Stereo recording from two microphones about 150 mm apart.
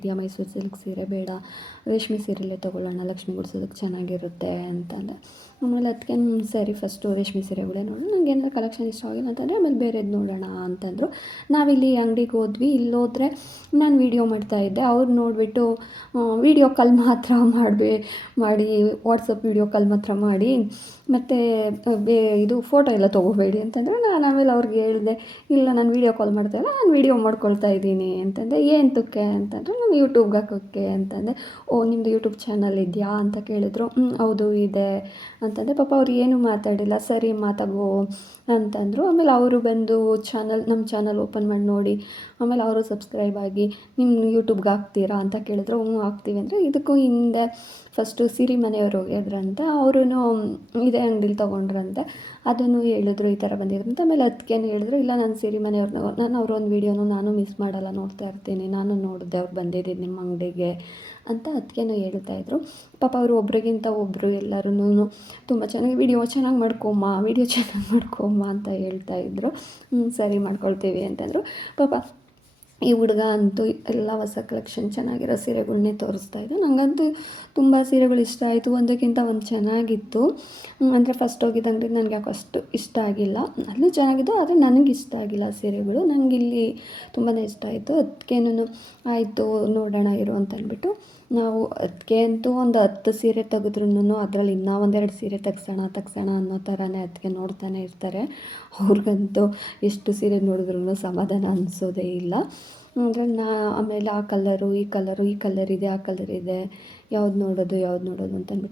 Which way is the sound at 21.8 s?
30° left (ahead or behind).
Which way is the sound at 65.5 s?
30° left (ahead or behind).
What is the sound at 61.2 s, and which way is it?
A woman's voice, 25° left (ahead or behind).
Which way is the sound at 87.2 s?
30° left (ahead or behind).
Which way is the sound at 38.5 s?
30° left (ahead or behind).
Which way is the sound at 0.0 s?
30° left (ahead or behind).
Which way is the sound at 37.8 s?
15° left (ahead or behind).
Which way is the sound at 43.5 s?
30° left (ahead or behind).